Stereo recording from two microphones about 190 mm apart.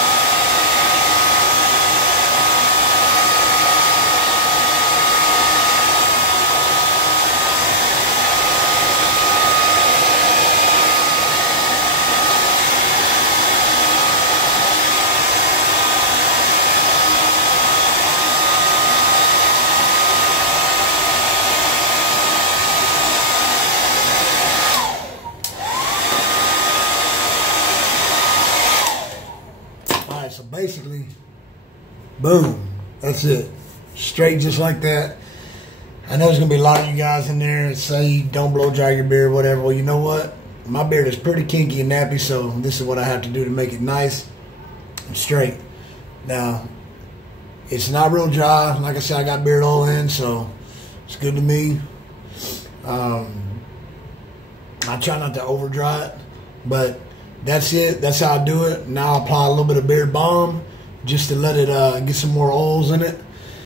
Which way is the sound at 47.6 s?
25° left (ahead or behind).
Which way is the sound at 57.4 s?
25° left (ahead or behind).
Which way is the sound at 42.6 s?
25° left (ahead or behind).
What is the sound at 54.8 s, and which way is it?
Speech, 20° left (ahead or behind).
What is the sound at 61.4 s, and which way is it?
Speech, 20° left (ahead or behind).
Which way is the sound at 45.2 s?
15° left (ahead or behind).